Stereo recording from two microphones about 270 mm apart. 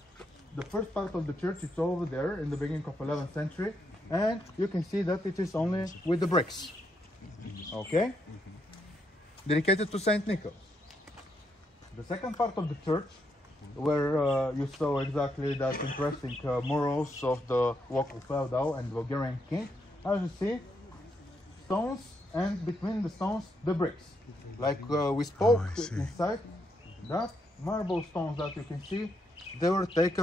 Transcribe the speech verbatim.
The first part of the church is over there in the beginning of eleventh century, and you can see that it is only with the bricks. Okay? Dedicated to Saint Nicholas. The second part of the church, where uh, you saw exactly that interesting uh, murals of the walk of Feodal and Bulgarian king, as you see, stones, and between the stones, the bricks. Like uh, we spoke oh, inside, that marble stones that you can see, they were taken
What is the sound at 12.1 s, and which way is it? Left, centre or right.
Speech, centre.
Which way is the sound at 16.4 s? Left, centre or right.
Centre.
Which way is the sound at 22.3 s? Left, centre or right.
Centre.